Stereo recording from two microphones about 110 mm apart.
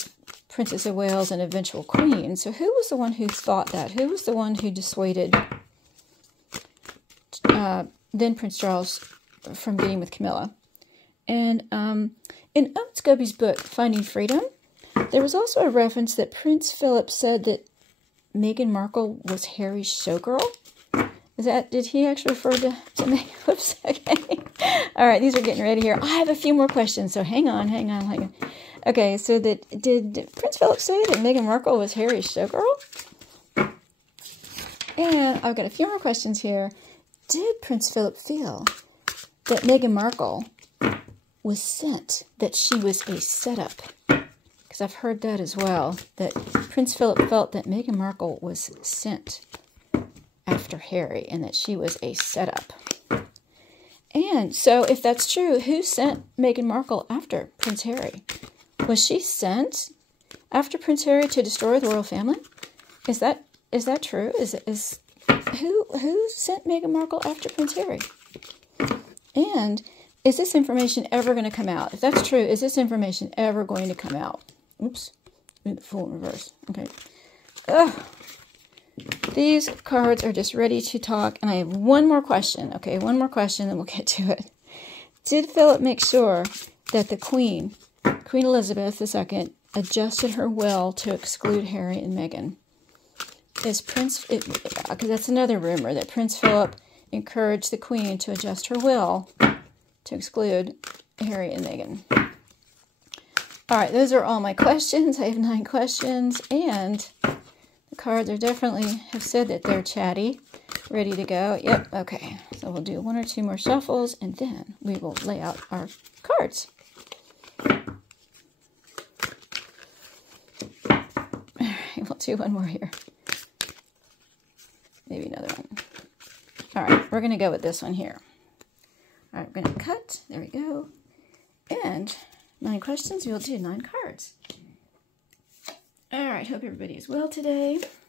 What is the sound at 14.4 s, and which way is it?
Speech, 30° right (ahead or behind).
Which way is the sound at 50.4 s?
5° right (ahead or behind).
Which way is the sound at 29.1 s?
20° right (ahead or behind).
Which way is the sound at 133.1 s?
35° left (ahead or behind).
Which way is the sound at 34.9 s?
30° right (ahead or behind).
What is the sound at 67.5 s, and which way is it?
Speech, 20° left (ahead or behind).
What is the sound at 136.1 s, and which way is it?
Speech, 90° left.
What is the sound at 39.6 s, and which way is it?
Speech, 25° right (ahead or behind).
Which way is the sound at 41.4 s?
45° right (ahead or behind).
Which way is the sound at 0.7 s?
5° right (ahead or behind).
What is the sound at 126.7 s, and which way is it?
Speech, 5° right (ahead or behind).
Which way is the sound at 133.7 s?
60° left (ahead or behind).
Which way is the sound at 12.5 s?
15° right (ahead or behind).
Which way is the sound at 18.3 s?
10° right (ahead or behind).